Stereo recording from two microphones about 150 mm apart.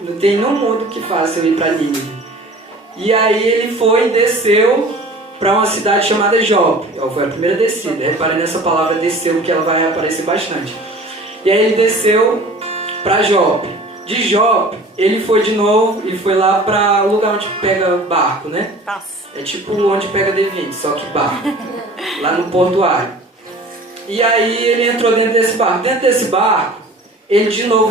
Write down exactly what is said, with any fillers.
Não tem no mundo que faça eu ir para Nínive. E aí ele foi e desceu para uma cidade chamada Jope. Foi a primeira descida. Reparem nessa palavra desceu, que ela vai aparecer bastante. E aí ele desceu para Jope. De Jope, ele foi de novo e foi lá para o lugar onde pega barco, né? É tipo onde pega D vinte, só que barco. Lá no portuário. E aí ele entrou dentro desse barco. Dentro desse barco, ele de novo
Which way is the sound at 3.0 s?
40° right (ahead or behind).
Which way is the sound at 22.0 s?
Centre (ahead or behind).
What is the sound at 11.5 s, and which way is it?
A man's voice, 40° right (ahead or behind).